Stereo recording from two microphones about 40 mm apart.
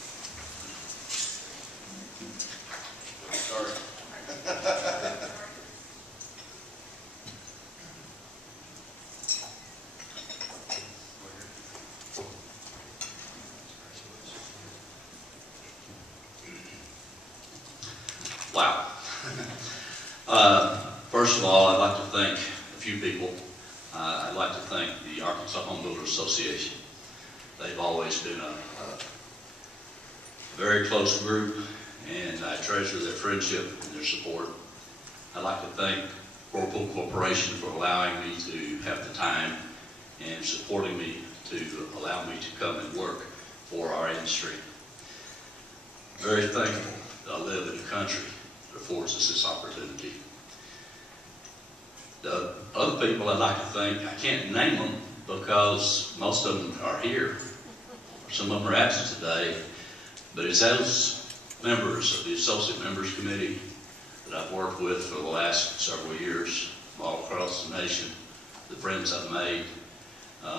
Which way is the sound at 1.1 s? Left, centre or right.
Centre.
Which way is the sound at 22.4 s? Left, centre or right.
Centre.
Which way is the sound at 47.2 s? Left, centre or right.
Centre.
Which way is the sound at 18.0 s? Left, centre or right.
Centre.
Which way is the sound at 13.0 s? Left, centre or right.
Left.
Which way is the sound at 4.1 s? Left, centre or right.
Centre.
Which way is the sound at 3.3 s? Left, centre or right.
Left.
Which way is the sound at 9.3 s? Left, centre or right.
Left.